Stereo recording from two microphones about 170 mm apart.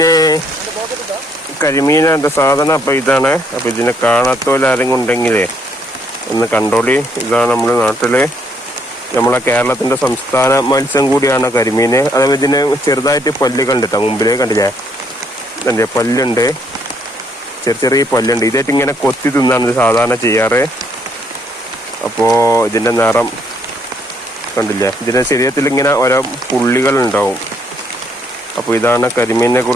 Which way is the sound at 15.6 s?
20° left (ahead or behind).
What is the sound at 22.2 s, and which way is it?
Speech, 20° left (ahead or behind).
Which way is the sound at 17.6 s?
20° left (ahead or behind).